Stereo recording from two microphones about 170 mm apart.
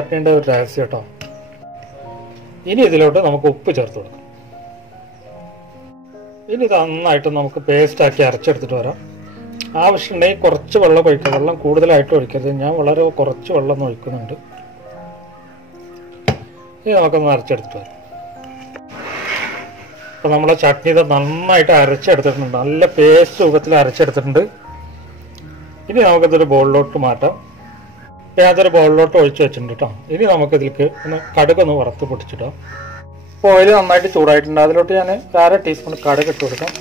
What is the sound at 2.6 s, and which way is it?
Speech, 60° right (ahead or behind).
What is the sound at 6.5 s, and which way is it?
Speech, 50° right (ahead or behind).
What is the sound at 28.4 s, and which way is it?
Speech, 55° right (ahead or behind).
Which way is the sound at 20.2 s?
55° right (ahead or behind).